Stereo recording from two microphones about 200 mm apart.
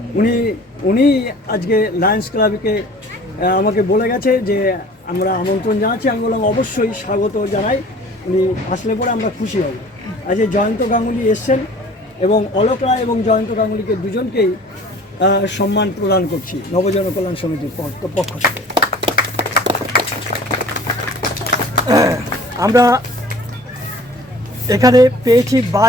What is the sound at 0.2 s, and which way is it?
A man's voice, 50° left (ahead or behind).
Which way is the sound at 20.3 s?
50° left (ahead or behind).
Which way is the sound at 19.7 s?
60° right (ahead or behind).